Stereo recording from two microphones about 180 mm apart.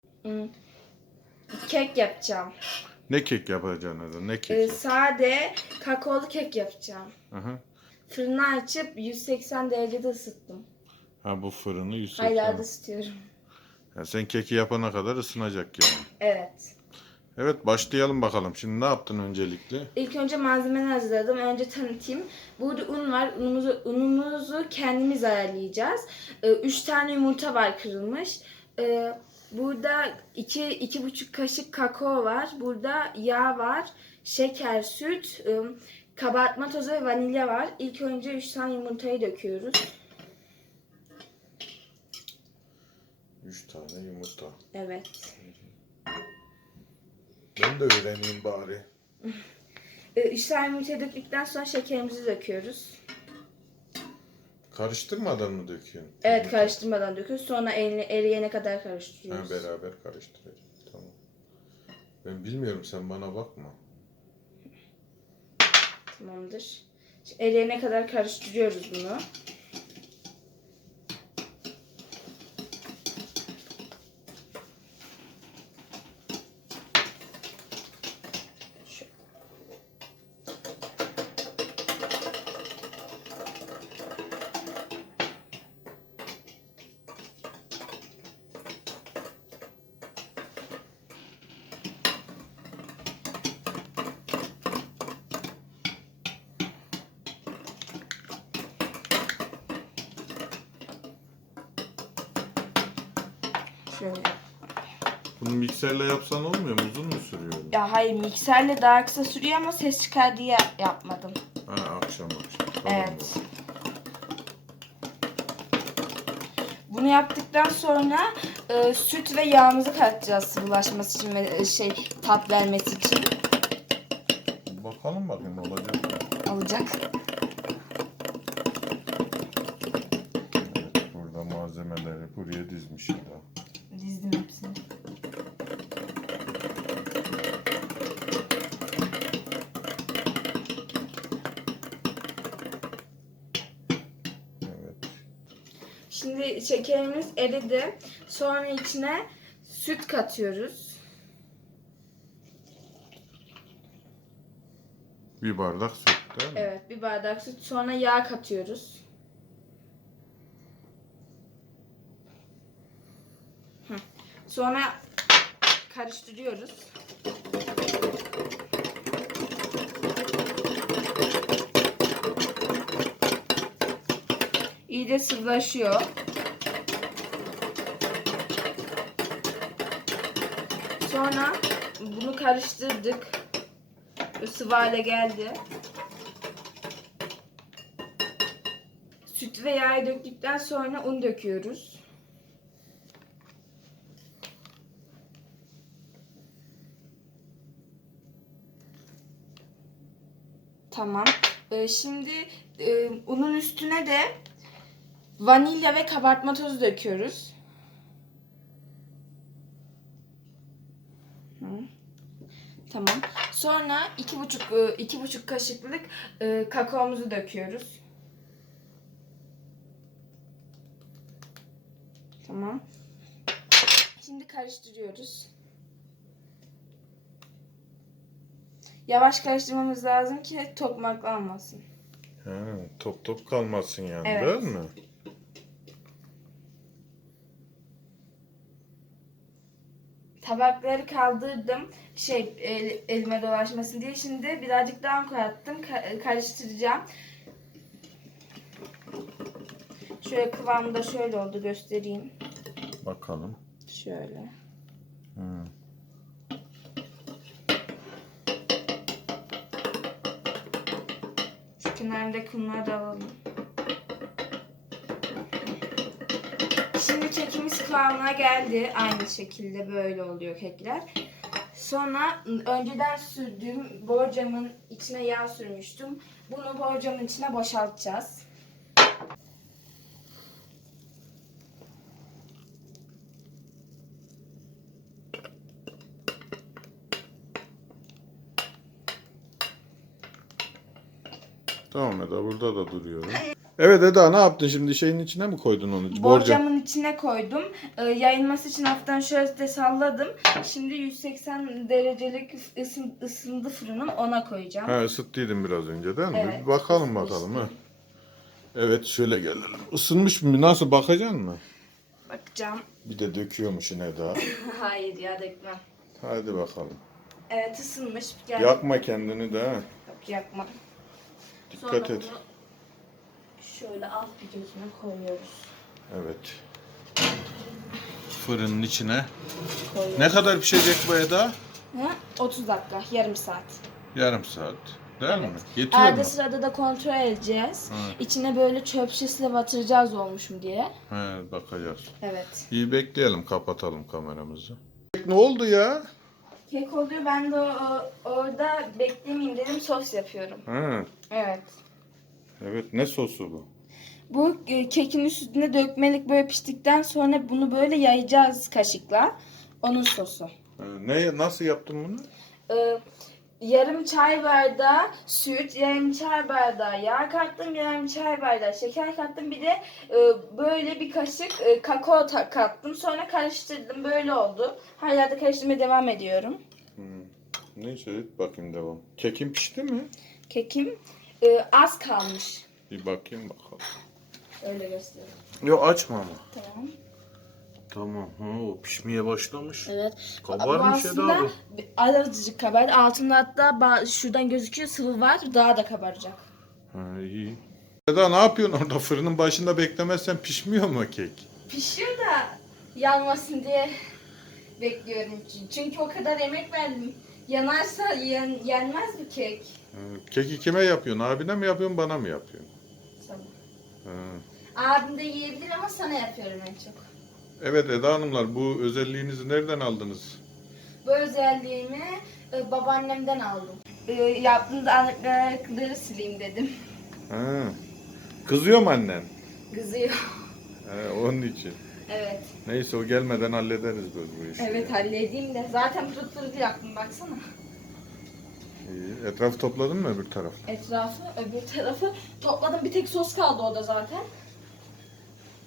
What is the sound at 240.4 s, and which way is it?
A woman's voice, 10° right (ahead or behind).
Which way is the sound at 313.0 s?
25° right (ahead or behind).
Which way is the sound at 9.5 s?
20° left (ahead or behind).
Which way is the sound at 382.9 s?
5° right (ahead or behind).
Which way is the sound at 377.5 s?
10° right (ahead or behind).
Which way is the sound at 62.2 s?
20° left (ahead or behind).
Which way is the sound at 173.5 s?
5° right (ahead or behind).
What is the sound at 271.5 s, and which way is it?
Dishes, 15° right (ahead or behind).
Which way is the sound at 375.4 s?
35° left (ahead or behind).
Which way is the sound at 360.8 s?
15° right (ahead or behind).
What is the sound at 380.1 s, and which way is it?
A woman's voice, 55° left (ahead or behind).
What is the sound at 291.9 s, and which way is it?
Speech, 20° right (ahead or behind).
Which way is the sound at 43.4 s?
20° left (ahead or behind).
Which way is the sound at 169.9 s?
Centre (ahead or behind).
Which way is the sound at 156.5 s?
10° right (ahead or behind).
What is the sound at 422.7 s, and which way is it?
Speech, 20° right (ahead or behind).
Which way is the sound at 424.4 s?
Centre (ahead or behind).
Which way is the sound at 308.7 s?
25° right (ahead or behind).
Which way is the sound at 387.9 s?
10° right (ahead or behind).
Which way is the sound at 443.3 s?
30° right (ahead or behind).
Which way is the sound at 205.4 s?
25° right (ahead or behind).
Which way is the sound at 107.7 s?
10° right (ahead or behind).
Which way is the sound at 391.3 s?
25° left (ahead or behind).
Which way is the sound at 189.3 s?
10° right (ahead or behind).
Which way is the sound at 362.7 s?
30° left (ahead or behind).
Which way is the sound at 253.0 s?
10° right (ahead or behind).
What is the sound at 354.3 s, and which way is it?
A woman's voice, 40° left (ahead or behind).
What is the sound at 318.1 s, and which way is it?
Speech, centre (ahead or behind).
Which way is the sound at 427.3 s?
15° right (ahead or behind).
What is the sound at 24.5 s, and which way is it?
Speech, 5° right (ahead or behind).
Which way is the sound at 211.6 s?
30° right (ahead or behind).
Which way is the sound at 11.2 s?
40° right (ahead or behind).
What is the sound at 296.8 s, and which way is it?
A woman's voice, centre (ahead or behind).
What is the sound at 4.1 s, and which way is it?
Speech, 5° right (ahead or behind).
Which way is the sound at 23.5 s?
Centre (ahead or behind).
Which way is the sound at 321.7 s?
5° right (ahead or behind).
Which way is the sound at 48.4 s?
20° left (ahead or behind).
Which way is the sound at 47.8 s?
20° left (ahead or behind).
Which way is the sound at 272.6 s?
5° left (ahead or behind).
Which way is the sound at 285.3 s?
Centre (ahead or behind).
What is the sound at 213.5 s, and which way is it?
A woman's voice, 30° right (ahead or behind).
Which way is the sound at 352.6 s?
5° right (ahead or behind).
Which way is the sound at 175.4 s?
5° right (ahead or behind).